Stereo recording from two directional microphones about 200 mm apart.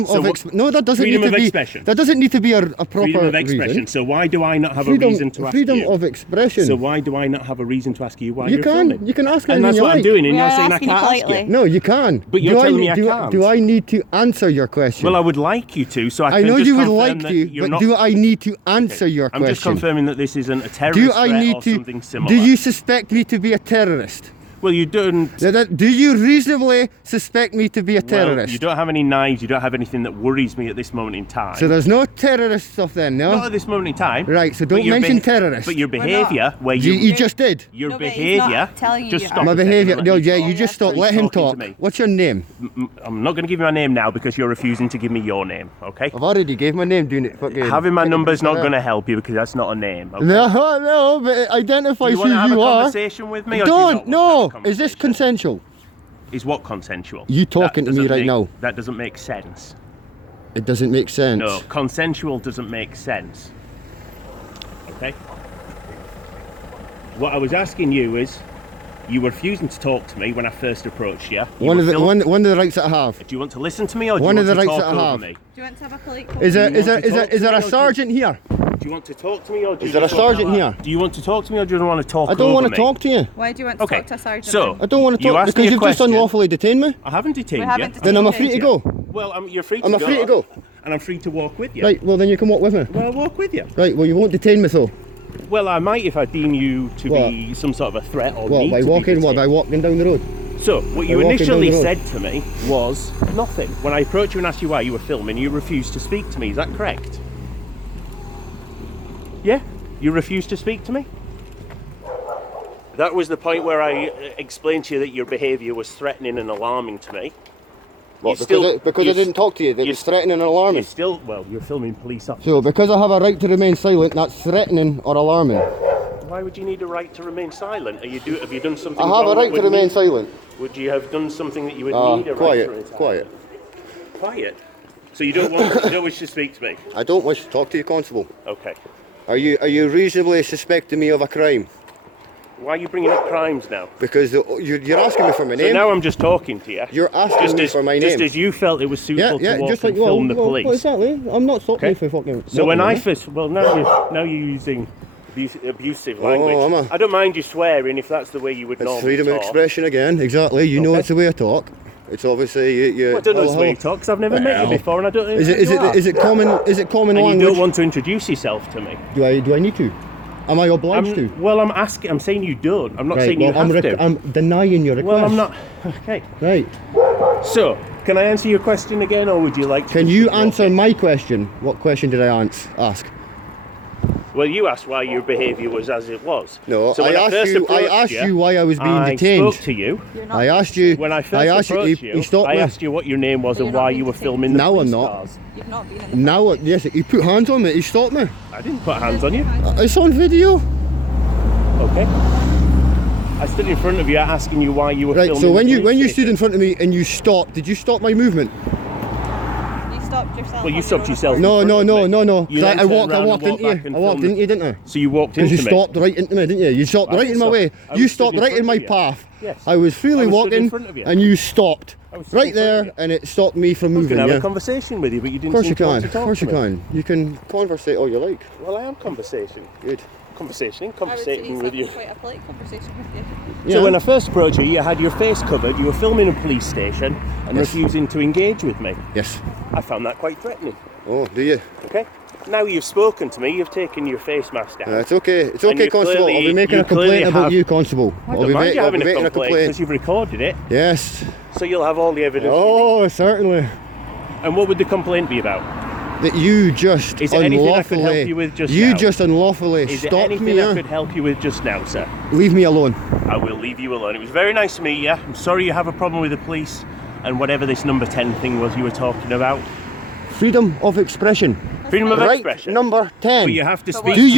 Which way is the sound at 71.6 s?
30° right (ahead or behind).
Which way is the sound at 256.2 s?
40° right (ahead or behind).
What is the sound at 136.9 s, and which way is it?
Speech, 25° right (ahead or behind).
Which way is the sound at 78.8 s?
50° left (ahead or behind).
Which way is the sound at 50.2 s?
25° right (ahead or behind).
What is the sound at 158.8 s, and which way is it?
Speech, 45° right (ahead or behind).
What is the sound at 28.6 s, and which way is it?
Speech, centre (ahead or behind).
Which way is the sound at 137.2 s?
30° right (ahead or behind).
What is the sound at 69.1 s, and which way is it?
Speech, 45° left (ahead or behind).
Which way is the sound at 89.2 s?
25° right (ahead or behind).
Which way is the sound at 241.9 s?
15° right (ahead or behind).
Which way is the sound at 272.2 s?
25° right (ahead or behind).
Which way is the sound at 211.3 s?
40° right (ahead or behind).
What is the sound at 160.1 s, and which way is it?
Speech, 45° right (ahead or behind).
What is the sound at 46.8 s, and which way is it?
Speech, 5° left (ahead or behind).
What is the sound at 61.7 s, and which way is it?
Speech, 5° right (ahead or behind).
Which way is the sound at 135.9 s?
50° right (ahead or behind).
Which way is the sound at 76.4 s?
50° right (ahead or behind).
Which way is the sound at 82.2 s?
30° right (ahead or behind).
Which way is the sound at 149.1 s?
45° right (ahead or behind).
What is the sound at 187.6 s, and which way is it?
Speech, 45° right (ahead or behind).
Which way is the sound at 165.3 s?
50° right (ahead or behind).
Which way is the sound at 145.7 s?
Centre (ahead or behind).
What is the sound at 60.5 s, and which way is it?
A man's voice, 30° right (ahead or behind).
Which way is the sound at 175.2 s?
5° right (ahead or behind).